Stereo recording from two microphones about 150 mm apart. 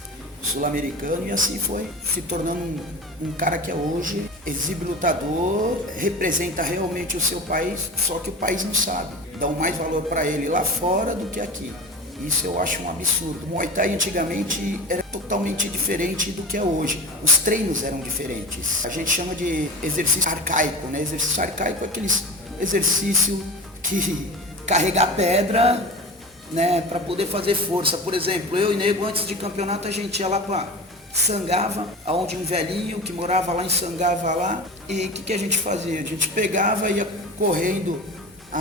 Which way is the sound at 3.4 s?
65° right (ahead or behind).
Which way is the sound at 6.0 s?
65° right (ahead or behind).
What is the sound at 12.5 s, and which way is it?
A man's voice, 60° right (ahead or behind).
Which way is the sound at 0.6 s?
65° right (ahead or behind).